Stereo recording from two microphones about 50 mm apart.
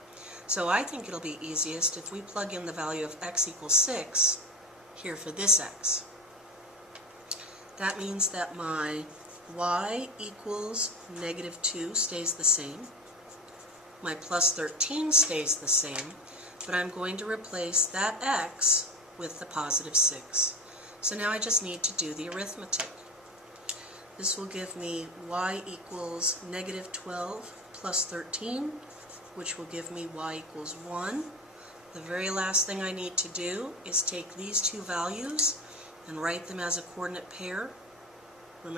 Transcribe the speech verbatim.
So I think it'll be easiest if we plug in the value of x equals six here for this x. That means that my y equals negative two stays the same. My plus thirteen stays the same, but I'm going to replace that x with the positive six. So now I just need to do the arithmetic. This will give me y equals negative twelve plus thirteen, which will give me y equals one. The very last thing I need to do is take these two values and write them as a coordinate pair.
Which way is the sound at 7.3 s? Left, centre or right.
Centre.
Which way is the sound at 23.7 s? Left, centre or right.
Right.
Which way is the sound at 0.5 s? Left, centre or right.
Centre.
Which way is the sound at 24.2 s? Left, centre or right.
Right.